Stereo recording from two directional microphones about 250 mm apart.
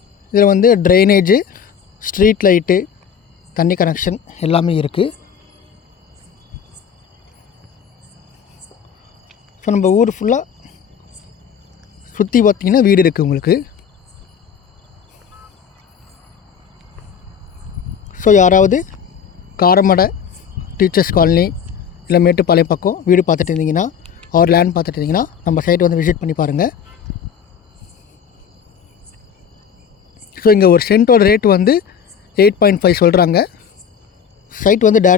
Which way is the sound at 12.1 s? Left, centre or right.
Left.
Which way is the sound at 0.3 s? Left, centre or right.
Left.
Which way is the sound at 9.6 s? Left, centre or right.
Left.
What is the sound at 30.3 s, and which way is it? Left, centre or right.
Speech, left.